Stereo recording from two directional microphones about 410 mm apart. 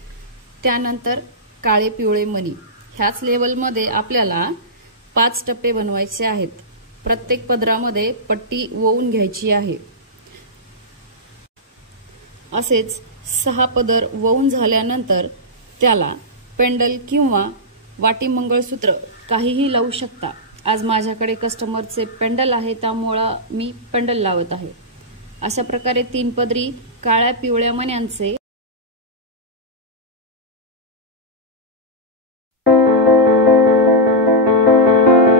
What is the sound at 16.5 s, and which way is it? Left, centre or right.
A woman's voice, right.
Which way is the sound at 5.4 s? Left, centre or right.
Right.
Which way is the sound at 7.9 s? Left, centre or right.
Right.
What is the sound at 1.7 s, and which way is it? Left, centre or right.
A woman's voice, right.